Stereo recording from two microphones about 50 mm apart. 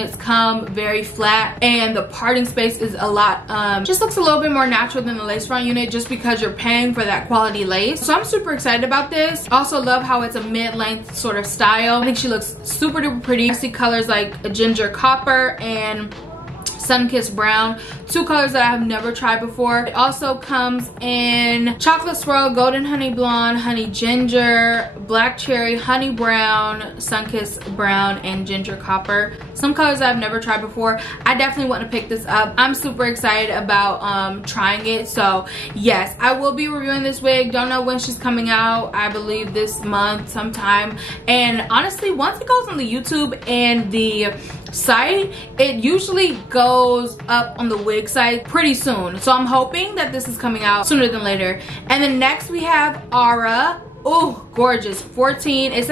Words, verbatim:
It's come very flat, and the parting space is a lot, um, just looks a little bit more natural than the lace front unit, just because you're paying for that quality lace. So I'm super excited about this. Also love how it's a mid-length sort of style. I think she looks super duper pretty. I see colors like a ginger copper and sun-kissed brown, two colors that I have never tried before. It also comes in chocolate swirl, golden honey blonde, honey ginger, black cherry, honey brown, sun-kissed brown, and ginger copper. Some colors I've never tried before. I definitely want to pick this up. I'm super excited about um, trying it. So yes, I will be reviewing this wig. Don't know when she's coming out. I believe this month sometime. And honestly, once it goes on the YouTube and the site, it usually goes up on the wig site pretty soon. So I'm hoping that this is coming out sooner than later. And then next we have Aura. Oh, gorgeous. fourteen. It's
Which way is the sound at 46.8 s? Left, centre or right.
Left.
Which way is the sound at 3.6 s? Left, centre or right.
Left.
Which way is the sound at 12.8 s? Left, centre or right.
Left.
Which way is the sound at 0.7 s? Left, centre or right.
Centre.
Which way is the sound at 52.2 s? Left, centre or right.
Left.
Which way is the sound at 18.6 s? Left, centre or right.
Centre.